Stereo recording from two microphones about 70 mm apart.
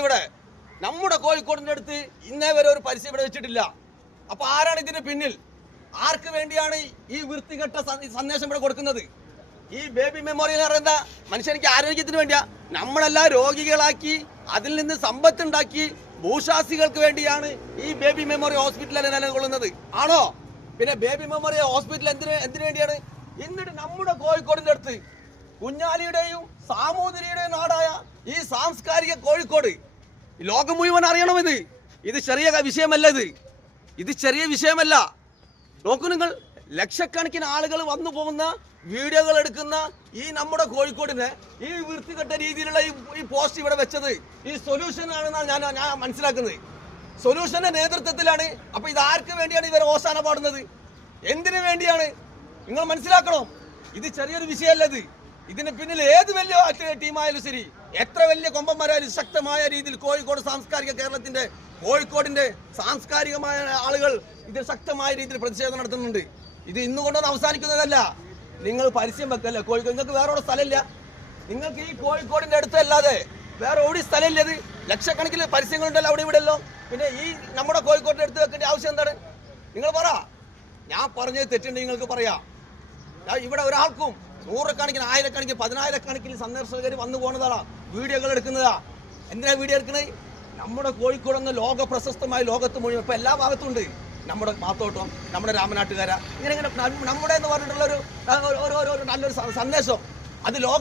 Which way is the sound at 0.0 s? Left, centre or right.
Right.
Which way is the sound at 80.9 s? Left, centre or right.
Right.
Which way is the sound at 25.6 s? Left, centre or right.
Right.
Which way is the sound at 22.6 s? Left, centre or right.
Right.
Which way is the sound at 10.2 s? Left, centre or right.
Right.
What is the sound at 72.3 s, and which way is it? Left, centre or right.
A man's voice, right.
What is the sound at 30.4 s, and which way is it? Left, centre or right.
A man's voice, right.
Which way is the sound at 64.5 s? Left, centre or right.
Right.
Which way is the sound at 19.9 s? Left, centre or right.
Right.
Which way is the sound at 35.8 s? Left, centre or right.
Centre.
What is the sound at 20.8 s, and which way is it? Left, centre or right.
A man's voice, right.